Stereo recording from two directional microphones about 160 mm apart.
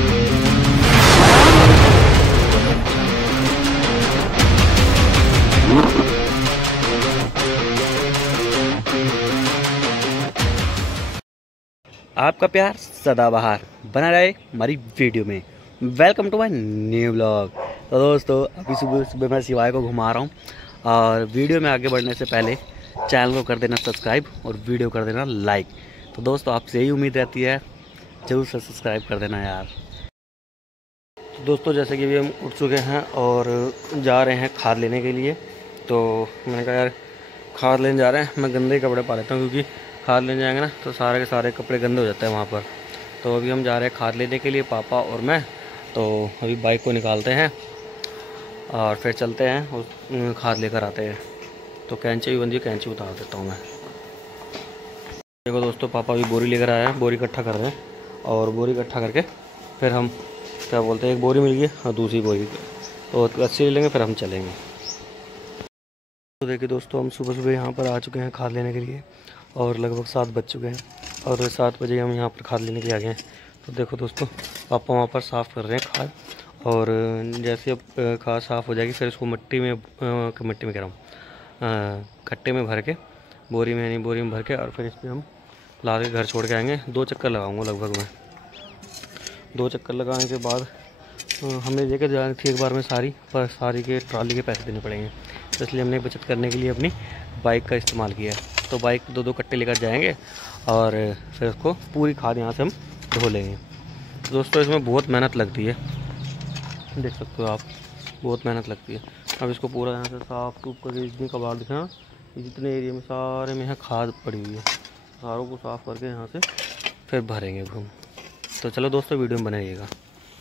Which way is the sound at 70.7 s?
65° right (ahead or behind).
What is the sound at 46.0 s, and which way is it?
Speech, 50° right (ahead or behind).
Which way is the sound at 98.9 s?
Centre (ahead or behind).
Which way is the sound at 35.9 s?
5° left (ahead or behind).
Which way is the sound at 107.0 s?
5° left (ahead or behind).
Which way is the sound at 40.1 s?
5° left (ahead or behind).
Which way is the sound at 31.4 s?
5° right (ahead or behind).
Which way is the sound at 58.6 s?
30° right (ahead or behind).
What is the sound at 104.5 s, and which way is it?
Speech, centre (ahead or behind).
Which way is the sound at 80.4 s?
Centre (ahead or behind).